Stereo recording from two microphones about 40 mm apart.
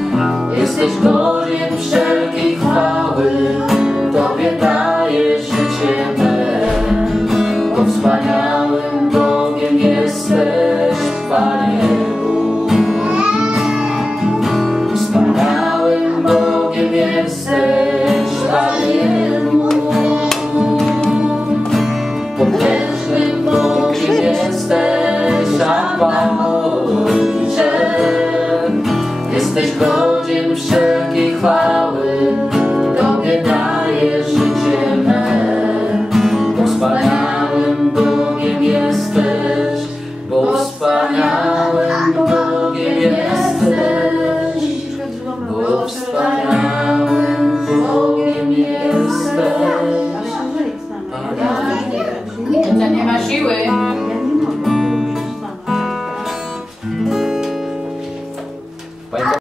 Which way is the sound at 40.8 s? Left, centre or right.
Centre.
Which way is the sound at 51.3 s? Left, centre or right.
Centre.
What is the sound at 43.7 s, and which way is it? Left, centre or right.
Music, centre.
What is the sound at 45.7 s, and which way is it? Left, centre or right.
Music, centre.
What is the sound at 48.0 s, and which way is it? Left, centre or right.
Choir, right.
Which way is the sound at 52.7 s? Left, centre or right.
Centre.